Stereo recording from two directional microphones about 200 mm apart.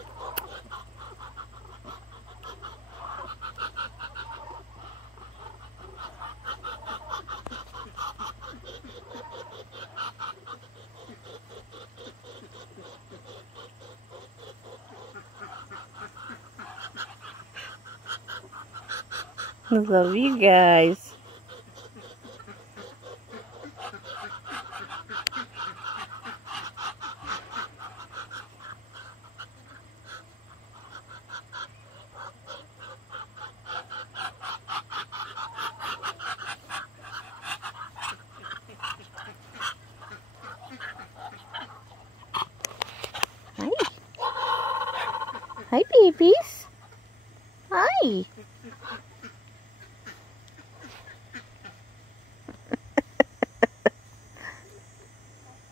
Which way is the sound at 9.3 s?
25° right (ahead or behind).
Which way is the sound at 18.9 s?
15° right (ahead or behind).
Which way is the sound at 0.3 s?
20° right (ahead or behind).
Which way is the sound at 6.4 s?
25° right (ahead or behind).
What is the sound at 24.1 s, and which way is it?
Pant, 5° left (ahead or behind).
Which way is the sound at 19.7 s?
35° right (ahead or behind).